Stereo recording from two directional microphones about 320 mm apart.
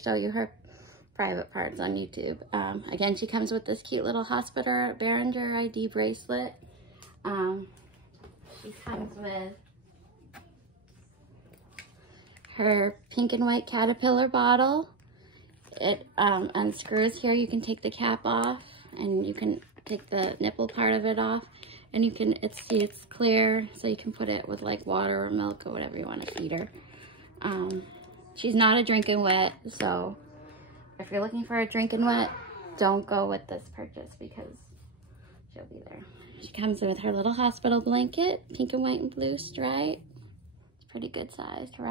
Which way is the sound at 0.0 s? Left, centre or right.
Centre.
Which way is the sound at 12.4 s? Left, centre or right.
Centre.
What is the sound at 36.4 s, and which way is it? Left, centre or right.
Speech, centre.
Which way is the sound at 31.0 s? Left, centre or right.
Centre.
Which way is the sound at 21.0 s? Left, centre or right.
Centre.